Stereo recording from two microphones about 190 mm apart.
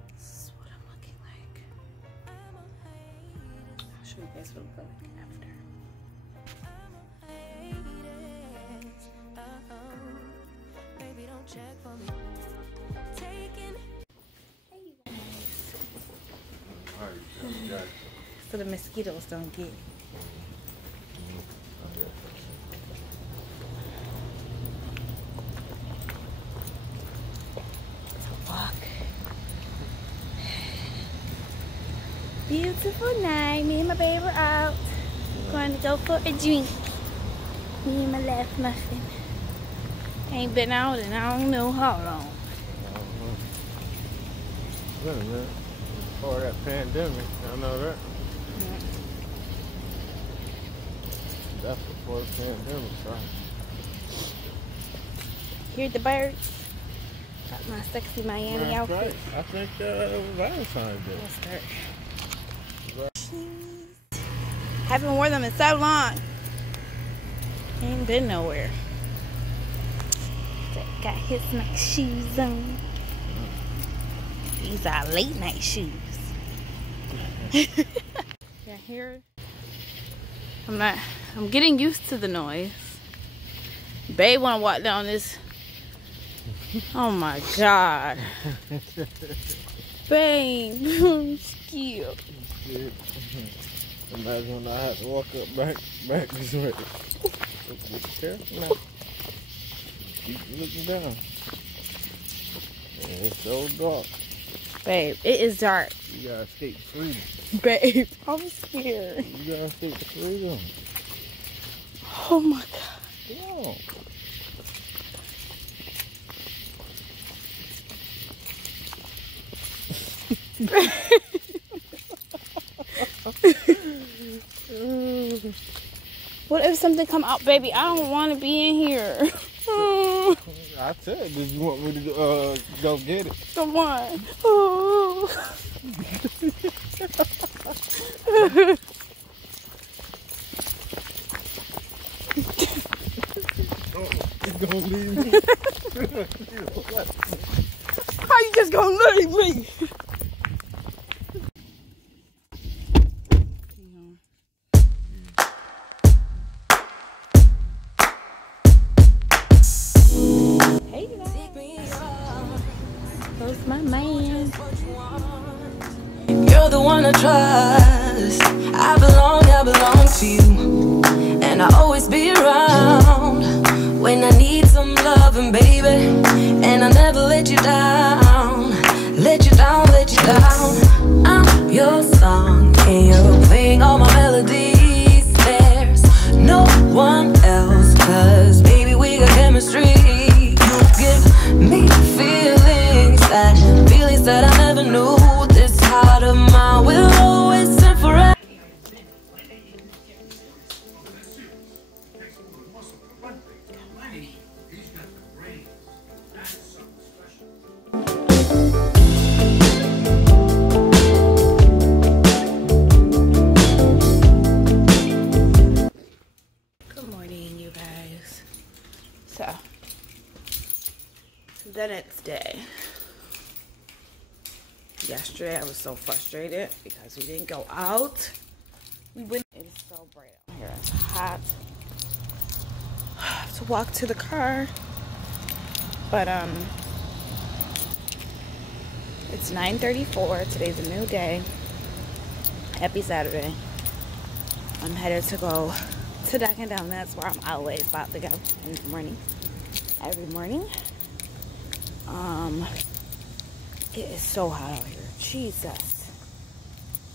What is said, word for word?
This is what I'm looking like. I'll show you guys what it'll look like after. Baby, don't check for me. Taking. Hey guys. Alright, so the mosquitoes don't get. Beautiful night. Me and my baby are out. Going to go for a drink. Me and my last muffin. Ain't been out in I don't know how long. Wait a minute. Before that pandemic, I know that. Mm-hmm. That's before the pandemic started. Hear the birds? Got my sexy Miami That's outfit. Right. I think uh, Valentine's Day. We'll start. Haven't worn them in so long. Ain't been nowhere. Got his nice shoes on. These are late night shoes. Yeah, here. I'm not. I'm getting used to the noise. Babe wanna walk down this. Oh my God. Babe, I'm scared. Imagine when I had to walk up back, back this way. Be careful now. Keep looking down. And it's so dark. Babe, it is dark. You gotta escape to freedom. Babe, I'm scared. You gotta escape to freedom. Oh my God. Come on. What if something come out, baby? I don't want to be in here. I said, did you want me to uh, go get it? Come on. Oh. You gonna leave me? How you just gonna leave me? My man. You're the one I trust. I belong, I belong to you. And I'll always be around when I need some loving, baby. And I'll never let you down. Let you down, let you down. I'm your song and you're playing all my melodies. There's no one else, cause baby we got chemistry. You give me feelings that feelings that I never knew. This heart of mine will always and forever. Good morning, you guys. So the next day. Yesterday I was so frustrated because we didn't go out. We went. It's so bright out here. It's hot. I have to walk to the car, but um, it's nine thirty-four. Today's a new day. Happy Saturday. I'm headed to go to Dunkin' Donuts, where I'm always about to go in the morning. Every morning. Um. It is so hot out here. Jesus.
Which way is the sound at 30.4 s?
Centre (ahead or behind).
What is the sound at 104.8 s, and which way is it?
Speech, 10° right (ahead or behind).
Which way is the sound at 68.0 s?
5° right (ahead or behind).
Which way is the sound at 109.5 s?
35° right (ahead or behind).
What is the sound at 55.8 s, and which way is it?
Speech, 5° left (ahead or behind).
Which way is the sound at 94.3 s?
35° right (ahead or behind).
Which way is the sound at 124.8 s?
50° right (ahead or behind).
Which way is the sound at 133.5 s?
10° right (ahead or behind).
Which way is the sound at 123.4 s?
15° right (ahead or behind).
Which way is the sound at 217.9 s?
Centre (ahead or behind).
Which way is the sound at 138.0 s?
15° right (ahead or behind).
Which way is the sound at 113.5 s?
40° right (ahead or behind).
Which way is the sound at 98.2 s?
45° right (ahead or behind).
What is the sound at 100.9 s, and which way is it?
Speech, 40° right (ahead or behind).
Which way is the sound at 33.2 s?
10° left (ahead or behind).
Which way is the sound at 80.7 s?
Centre (ahead or behind).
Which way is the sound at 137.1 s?
45° right (ahead or behind).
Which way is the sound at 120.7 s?
5° right (ahead or behind).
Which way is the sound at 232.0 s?
25° left (ahead or behind).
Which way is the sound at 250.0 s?
15° left (ahead or behind).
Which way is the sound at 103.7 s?
40° right (ahead or behind).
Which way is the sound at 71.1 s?
5° right (ahead or behind).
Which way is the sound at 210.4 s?
Centre (ahead or behind).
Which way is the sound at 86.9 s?
Centre (ahead or behind).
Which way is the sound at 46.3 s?
10° right (ahead or behind).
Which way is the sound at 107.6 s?
10° right (ahead or behind).